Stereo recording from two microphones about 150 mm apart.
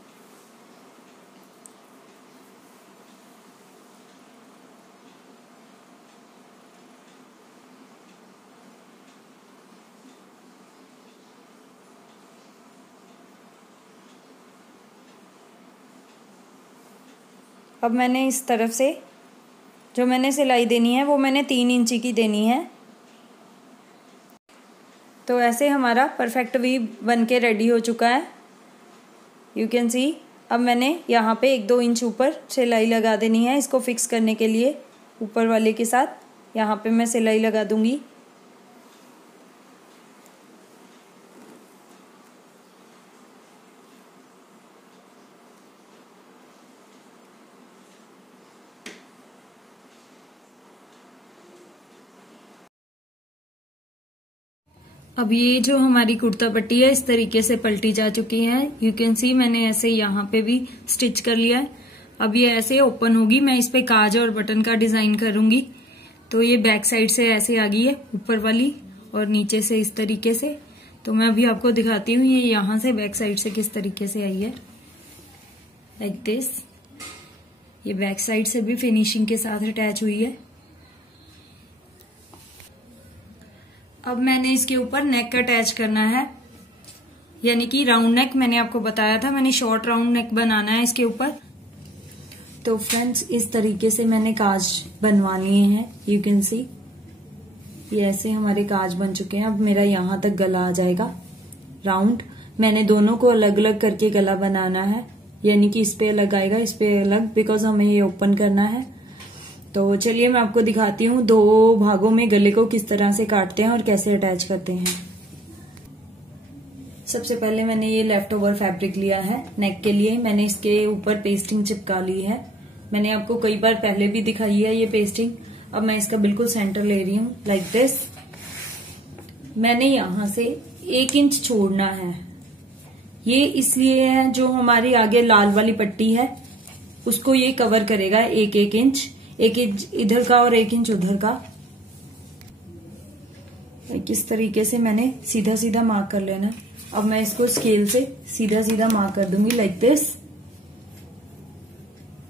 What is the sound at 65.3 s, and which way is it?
A woman's voice, 90° left.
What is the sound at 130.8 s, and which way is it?
A woman's voice, 45° right (ahead or behind).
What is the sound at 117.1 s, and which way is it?
A woman's voice, 45° right (ahead or behind).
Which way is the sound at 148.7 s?
45° right (ahead or behind).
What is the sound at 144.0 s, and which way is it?
A woman's voice, 50° right (ahead or behind).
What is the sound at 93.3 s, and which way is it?
A woman's voice, 35° right (ahead or behind).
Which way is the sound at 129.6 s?
45° right (ahead or behind).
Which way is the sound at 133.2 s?
40° right (ahead or behind).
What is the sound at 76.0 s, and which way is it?
A woman's voice, 90° left.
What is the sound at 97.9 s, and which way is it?
A woman's voice, 40° right (ahead or behind).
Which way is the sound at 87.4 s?
90° left.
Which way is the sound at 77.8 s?
85° left.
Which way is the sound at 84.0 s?
90° left.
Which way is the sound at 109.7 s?
35° right (ahead or behind).